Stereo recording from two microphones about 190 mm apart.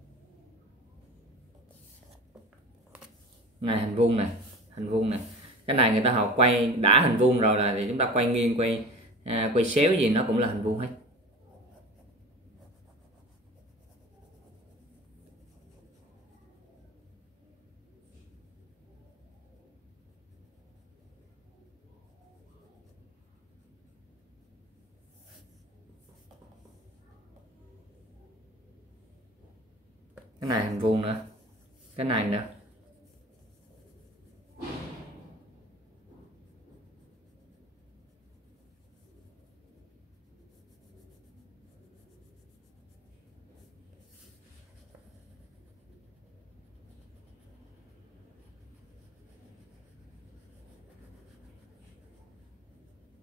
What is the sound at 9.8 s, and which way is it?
Speech, 30° right (ahead or behind).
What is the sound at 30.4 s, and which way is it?
Speech, 20° right (ahead or behind).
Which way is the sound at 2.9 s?
5° right (ahead or behind).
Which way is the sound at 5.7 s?
30° right (ahead or behind).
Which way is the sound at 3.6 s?
30° right (ahead or behind).